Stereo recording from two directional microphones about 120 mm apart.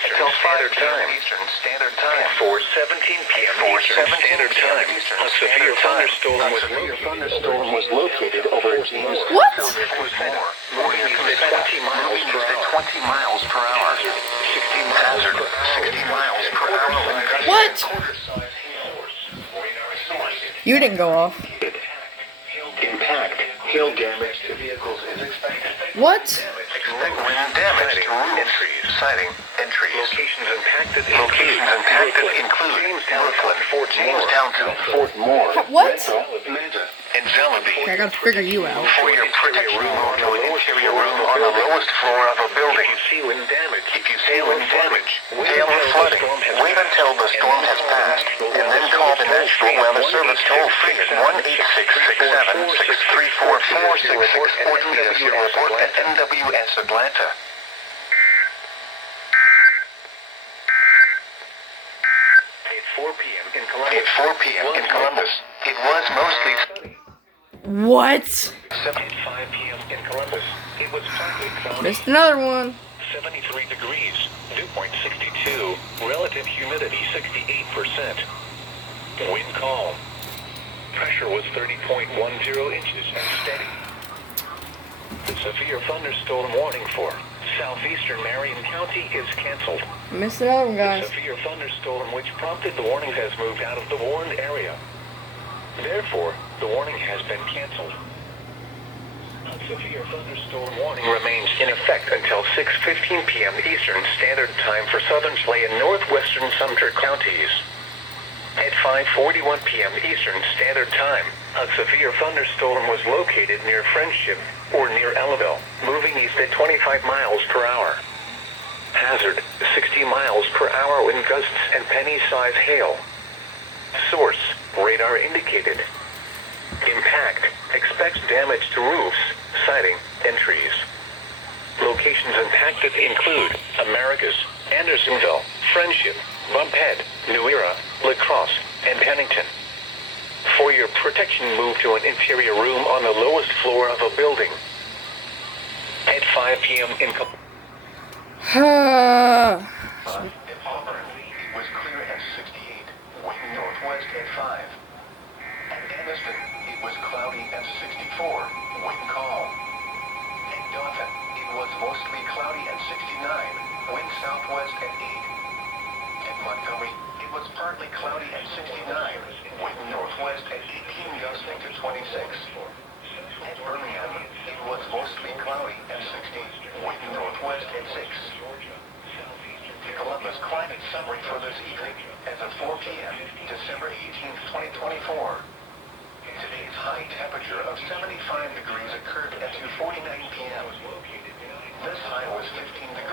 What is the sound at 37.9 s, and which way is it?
Speech, 25° right (ahead or behind).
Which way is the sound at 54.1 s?
25° left (ahead or behind).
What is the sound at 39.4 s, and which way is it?
Speech, 10° left (ahead or behind).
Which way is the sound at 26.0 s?
25° right (ahead or behind).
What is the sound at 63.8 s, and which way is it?
Speech, centre (ahead or behind).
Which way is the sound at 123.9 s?
25° right (ahead or behind).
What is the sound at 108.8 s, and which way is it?
Speech, 10° right (ahead or behind).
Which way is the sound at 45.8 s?
35° right (ahead or behind).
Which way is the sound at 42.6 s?
Centre (ahead or behind).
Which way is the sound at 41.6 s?
5° right (ahead or behind).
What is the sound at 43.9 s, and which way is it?
Speech, 10° left (ahead or behind).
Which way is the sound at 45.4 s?
Centre (ahead or behind).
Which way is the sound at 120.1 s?
30° right (ahead or behind).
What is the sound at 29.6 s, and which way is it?
Radio, centre (ahead or behind).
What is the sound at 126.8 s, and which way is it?
Radio, 25° right (ahead or behind).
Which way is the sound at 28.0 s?
20° left (ahead or behind).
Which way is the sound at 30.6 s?
35° right (ahead or behind).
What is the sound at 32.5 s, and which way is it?
Speech, 20° left (ahead or behind).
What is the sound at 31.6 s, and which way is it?
Speech, 20° right (ahead or behind).